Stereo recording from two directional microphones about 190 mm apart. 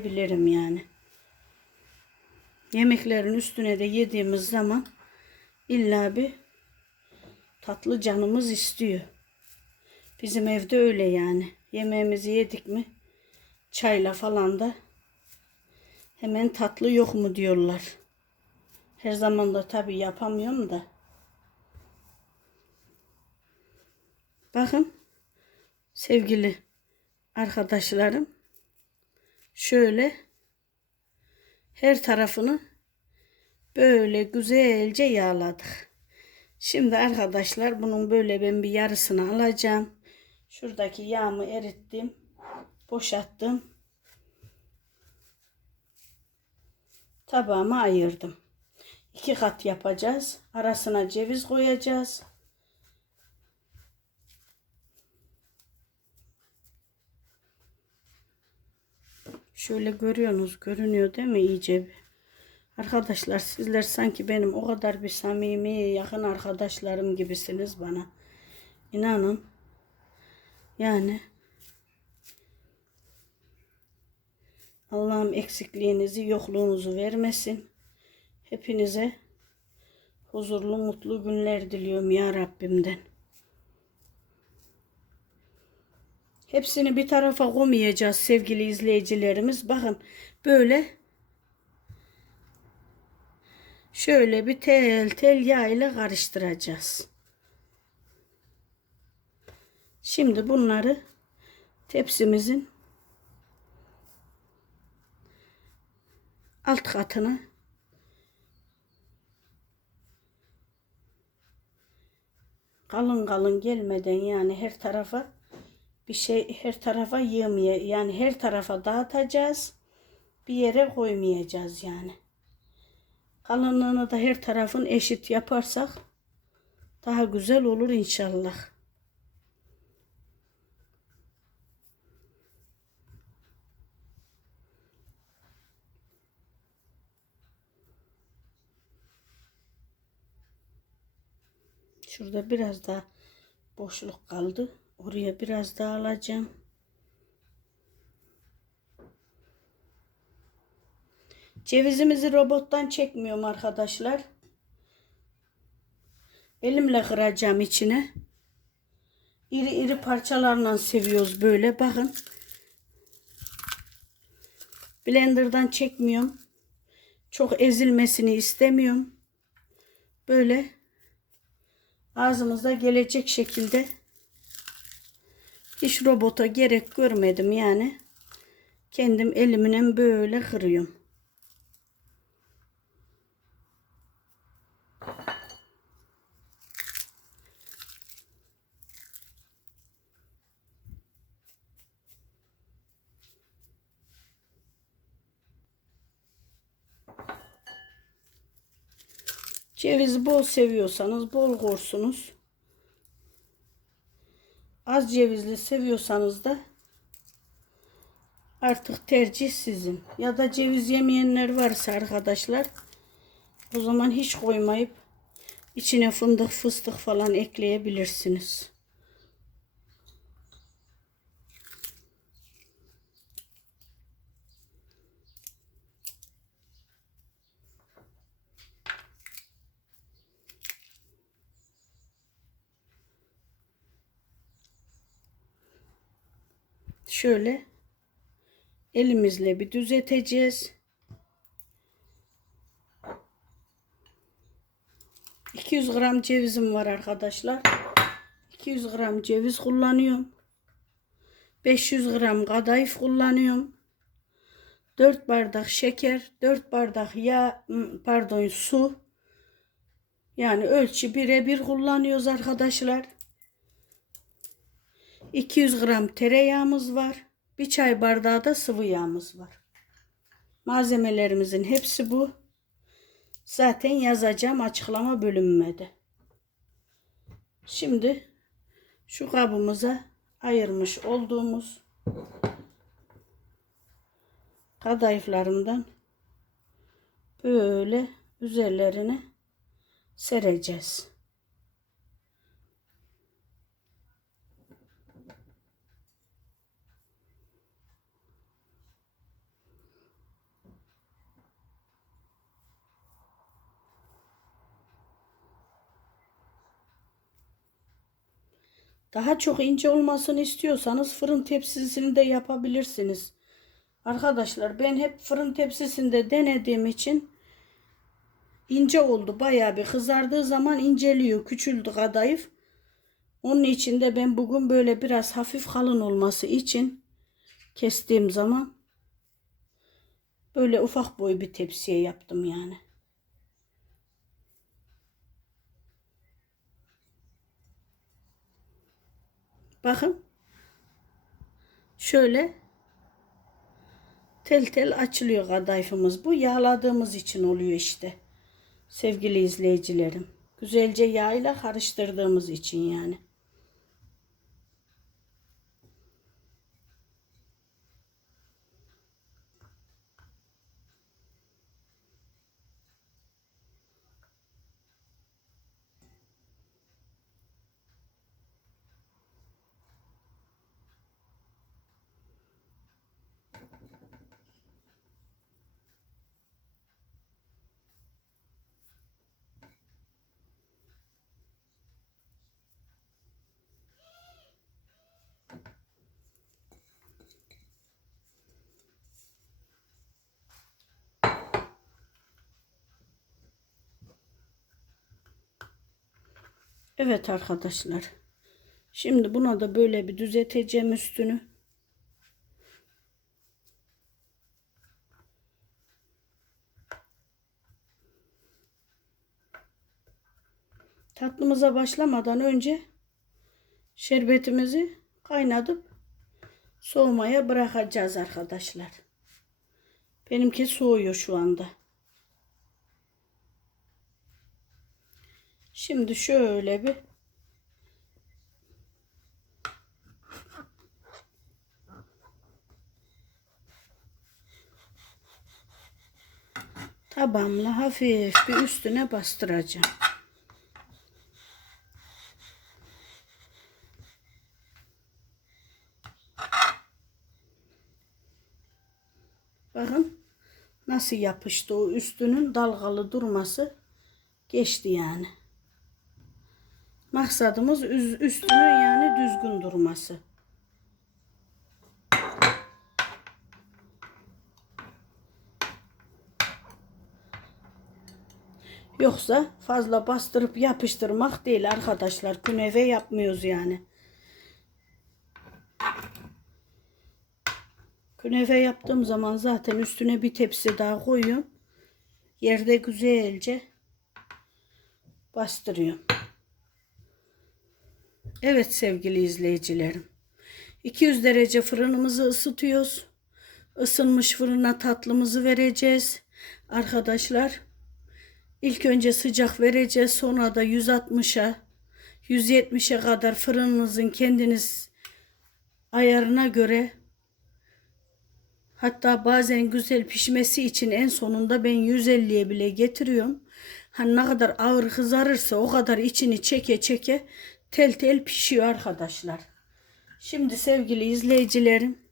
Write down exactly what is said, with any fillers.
Bilirim yani. Yemeklerin üstüne de yediğimiz zaman illa bir tatlı canımız istiyor. Bizim evde öyle yani. Yemeğimizi yedik mi çayla falan da hemen tatlı yok mu diyorlar. Her zaman da tabii yapamıyorum da. Bakın sevgili arkadaşlarım. Şöyle her tarafını böyle güzelce yağladık. Şimdi arkadaşlar bunun böyle ben bir yarısını alacağım. Şuradaki yağımı erittim. Boşalttım. Tabağıma ayırdım. İki kat yapacağız. Arasına ceviz koyacağız. Şöyle görüyorsunuz. Görünüyor değil mi iyice? Arkadaşlar sizler sanki benim o kadar bir samimi yakın arkadaşlarım gibisiniz bana. İnanın. Yani Allah'ım eksikliğinizi, yokluğunuzu vermesin. Hepinize huzurlu, mutlu günler diliyorum ya Rabbimden. Hepsini bir tarafa koymayacağız sevgili izleyicilerimiz. Bakın böyle şöyle bir tel tel yağ ile karıştıracağız. Şimdi bunları tepsimizin alt katına kalın kalın gelmeden yani her tarafa bir şey her tarafa yığmaya yani her tarafa dağıtacağız. Bir yere koymayacağız yani. Kalınlığını da her tarafın eşit yaparsak daha güzel olur inşallah. Şurada biraz daha boşluk kaldı. Oraya biraz daha alacağım. Cevizimizi robottan çekmiyorum arkadaşlar. Elimle kıracağım içine. İri iri parçalarla seviyoruz böyle. Bakın. Blender'dan çekmiyorum. Çok ezilmesini istemiyorum. Böyle ağzımıza gelecek şekilde. Hiç robota gerek görmedim yani. Kendim elimle böyle kırıyorum. Cevizi bol seviyorsanız bol koyarsunuz. Az cevizli seviyorsanız da artık tercih sizin. Ya da ceviz yemeyenler varsa arkadaşlar o zaman hiç koymayıp içine fındık fıstık falan ekleyebilirsiniz. Şöyle elimizle bir düzelteceğiz. iki yüz gram cevizim var arkadaşlar. iki yüz gram ceviz kullanıyorum. beş yüz gram kadayıf kullanıyorum. dört bardak şeker, dört bardak yağ, pardon su. Yani ölçü birebir kullanıyoruz arkadaşlar. iki yüz gram tereyağımız var. Bir çay bardağı da sıvı yağımız var. Malzemelerimizin hepsi bu. Zaten yazacağım açıklama bölümüne de. Şimdi şu kabımıza ayırmış olduğumuz kadayıflarımdan böyle üzerlerine sereceğiz. Daha çok ince olmasını istiyorsanız fırın tepsisinde yapabilirsiniz. Arkadaşlar ben hep fırın tepsisinde denediğim için ince oldu. Bayağı bir kızardığı zaman inceliyor. Küçüldü kadayıf. Onun için de ben bugün böyle biraz hafif kalın olması için kestiğim zaman böyle ufak boy bir tepsiye yaptım yani. Bakın. Şöyle tel tel açılıyor kadayıfımız. Bu yağladığımız için oluyor işte. Sevgili izleyicilerim. Güzelce yağ ile karıştırdığımız için yani. Evet arkadaşlar. Şimdi buna da böyle bir düzelteceğim üstünü. Tatlımıza başlamadan önce şerbetimizi kaynatıp soğumaya bırakacağız arkadaşlar. Benimki soğuyor şu anda. Şimdi şöyle bir tabağımla hafif bir üstüne bastıracağım. Bakın nasıl yapıştı, o üstünün dalgalı durması geçti yani. Maksadımız üstünün yani düzgün durması. Yoksa fazla bastırıp yapıştırmak değil arkadaşlar. Künefe yapmıyoruz yani. Künefe yaptığım zaman zaten üstüne bir tepsi daha koyuyorum. Yerde güzelce bastırıyorum. Evet sevgili izleyicilerim. iki yüz derece fırınımızı ısıtıyoruz. Isınmış fırına tatlımızı vereceğiz. Arkadaşlar ilk önce sıcak vereceğiz. Sonra da yüz altmışa yüz yetmişe kadar fırınınızın kendiniz ayarına göre, hatta bazen güzel pişmesi için en sonunda ben yüz elliye bile getiriyorum. Hani ne kadar ağır kızarırsa o kadar içini çeke çeke tel tel pişiyor arkadaşlar. Şimdi sevgili izleyicilerim,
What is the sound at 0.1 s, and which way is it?
Speech, 40° left (ahead or behind).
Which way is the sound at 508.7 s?
45° left (ahead or behind).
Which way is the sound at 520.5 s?
15° left (ahead or behind).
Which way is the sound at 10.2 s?
35° left (ahead or behind).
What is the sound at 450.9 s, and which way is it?
Speech, 45° left (ahead or behind).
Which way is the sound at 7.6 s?
35° left (ahead or behind).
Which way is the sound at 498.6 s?
45° left (ahead or behind).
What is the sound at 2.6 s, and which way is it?
Speech, 45° left (ahead or behind).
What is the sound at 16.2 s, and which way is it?
Speech, 40° left (ahead or behind).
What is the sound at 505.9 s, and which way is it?
Speech, 40° left (ahead or behind).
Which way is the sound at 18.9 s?
40° left (ahead or behind).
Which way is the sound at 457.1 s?
55° left (ahead or behind).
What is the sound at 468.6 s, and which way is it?
Speech, 35° left (ahead or behind).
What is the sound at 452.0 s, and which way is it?
Speech, 20° left (ahead or behind).